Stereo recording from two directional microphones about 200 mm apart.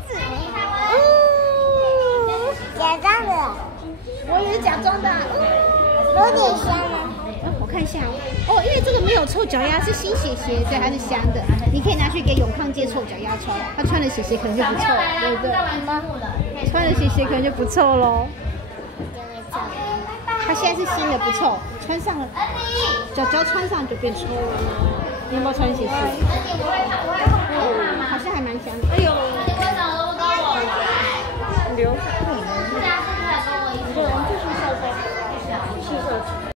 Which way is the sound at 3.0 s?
10° right (ahead or behind).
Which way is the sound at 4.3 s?
50° right (ahead or behind).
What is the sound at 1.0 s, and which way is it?
Cat, 55° right (ahead or behind).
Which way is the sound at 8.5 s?
45° right (ahead or behind).